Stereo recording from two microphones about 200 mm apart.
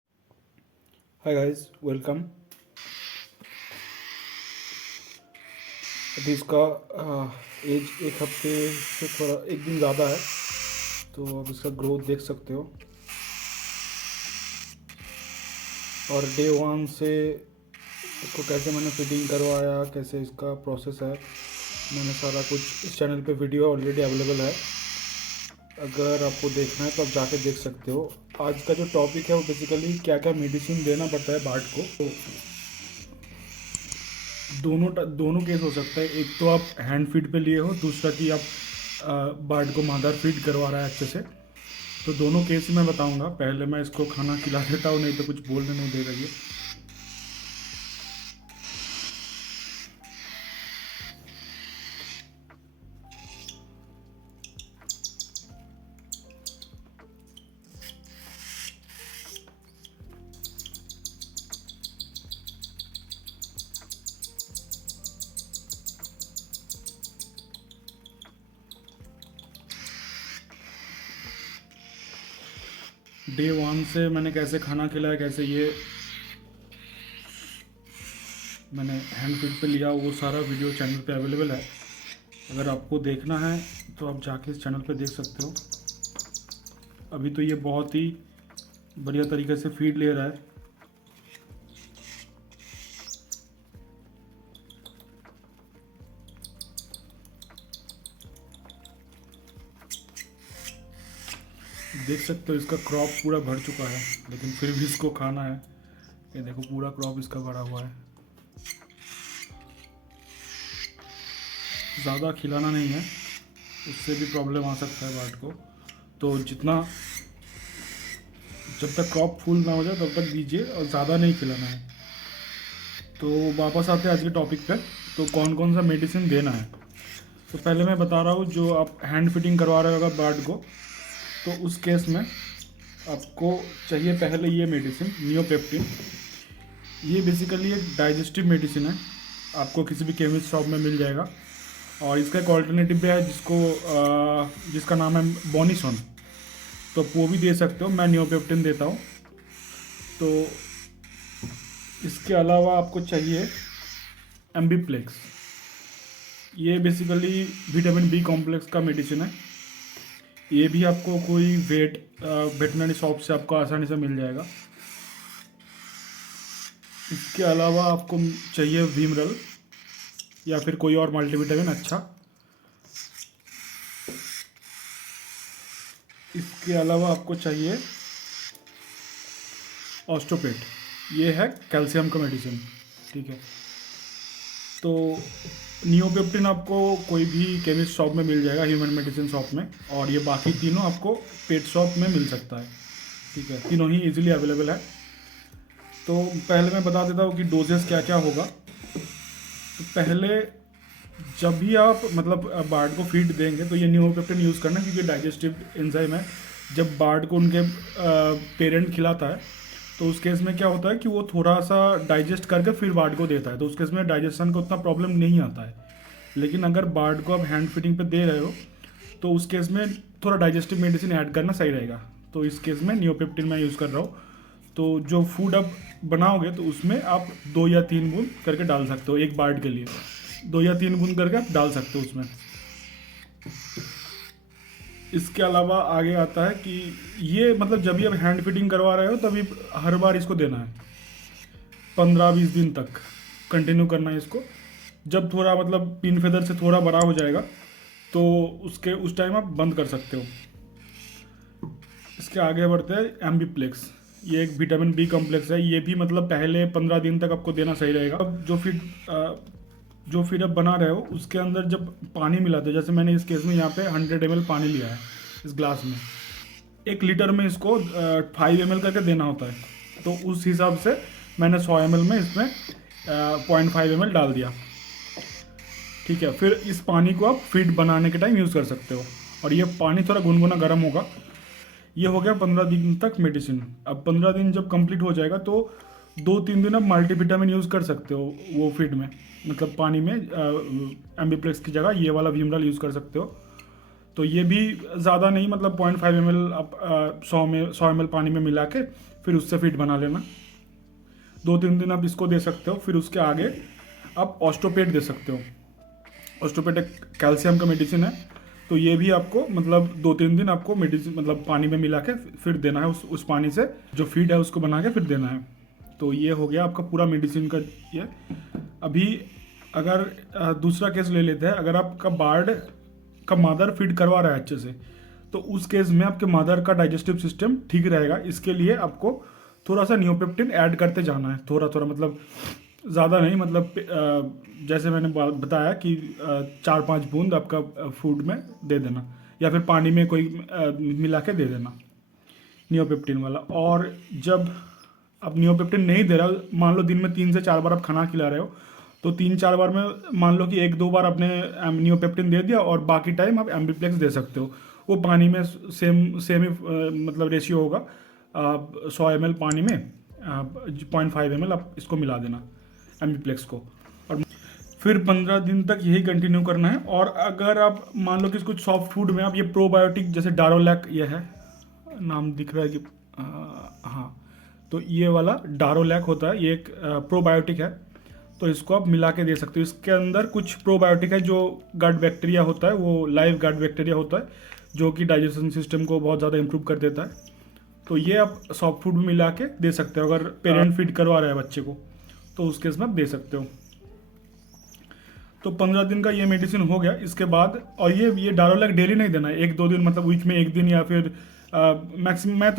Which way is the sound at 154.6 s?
25° right (ahead or behind).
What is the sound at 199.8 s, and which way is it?
Speech, 20° right (ahead or behind).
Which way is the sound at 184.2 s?
20° right (ahead or behind).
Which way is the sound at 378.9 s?
25° right (ahead or behind).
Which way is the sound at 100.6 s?
25° right (ahead or behind).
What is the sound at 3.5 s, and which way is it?
Owl, 40° right (ahead or behind).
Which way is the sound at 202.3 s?
30° right (ahead or behind).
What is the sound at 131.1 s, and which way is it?
Speech, 10° right (ahead or behind).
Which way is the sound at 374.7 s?
25° right (ahead or behind).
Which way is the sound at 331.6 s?
25° right (ahead or behind).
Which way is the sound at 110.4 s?
30° right (ahead or behind).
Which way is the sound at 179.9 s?
20° right (ahead or behind).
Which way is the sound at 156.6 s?
25° right (ahead or behind).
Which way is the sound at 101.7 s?
25° right (ahead or behind).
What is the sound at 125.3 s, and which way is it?
Speech, 35° right (ahead or behind).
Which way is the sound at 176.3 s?
15° right (ahead or behind).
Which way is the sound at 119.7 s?
20° right (ahead or behind).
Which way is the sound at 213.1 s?
30° right (ahead or behind).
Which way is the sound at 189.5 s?
35° right (ahead or behind).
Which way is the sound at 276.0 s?
20° right (ahead or behind).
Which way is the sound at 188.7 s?
35° right (ahead or behind).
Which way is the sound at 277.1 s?
25° right (ahead or behind).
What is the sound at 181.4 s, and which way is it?
Speech, 25° right (ahead or behind).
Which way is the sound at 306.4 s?
25° right (ahead or behind).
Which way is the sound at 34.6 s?
25° right (ahead or behind).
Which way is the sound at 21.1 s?
30° right (ahead or behind).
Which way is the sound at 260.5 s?
30° right (ahead or behind).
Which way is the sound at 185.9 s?
30° right (ahead or behind).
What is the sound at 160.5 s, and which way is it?
Speech, 25° right (ahead or behind).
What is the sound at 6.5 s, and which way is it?
Speech, 25° right (ahead or behind).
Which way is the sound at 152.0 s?
15° right (ahead or behind).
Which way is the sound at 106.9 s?
45° right (ahead or behind).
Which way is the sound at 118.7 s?
15° right (ahead or behind).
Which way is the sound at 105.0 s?
40° right (ahead or behind).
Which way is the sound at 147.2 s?
25° right (ahead or behind).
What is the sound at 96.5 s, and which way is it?
Bird, 20° right (ahead or behind).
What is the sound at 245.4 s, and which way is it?
A man's voice, 30° right (ahead or behind).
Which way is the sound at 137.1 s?
30° right (ahead or behind).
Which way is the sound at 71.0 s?
15° right (ahead or behind).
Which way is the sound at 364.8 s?
20° right (ahead or behind).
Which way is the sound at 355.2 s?
25° right (ahead or behind).